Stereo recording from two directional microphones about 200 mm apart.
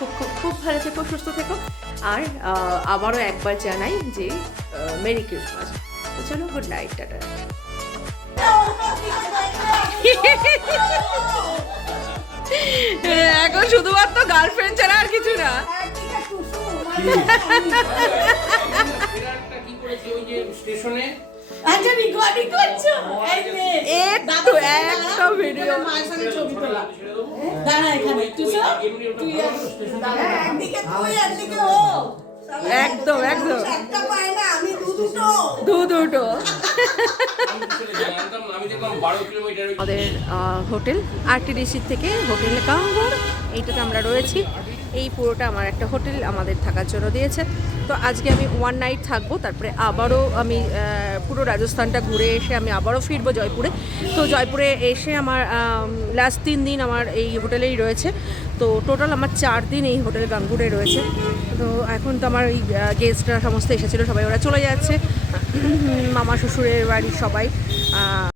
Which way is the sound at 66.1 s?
10° right (ahead or behind).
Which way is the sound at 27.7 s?
25° right (ahead or behind).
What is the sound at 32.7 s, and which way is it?
A woman's voice, centre (ahead or behind).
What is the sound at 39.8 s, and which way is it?
A woman's voice, centre (ahead or behind).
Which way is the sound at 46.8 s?
Centre (ahead or behind).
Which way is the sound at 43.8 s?
5° right (ahead or behind).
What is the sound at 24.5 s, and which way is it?
Chatter, 5° right (ahead or behind).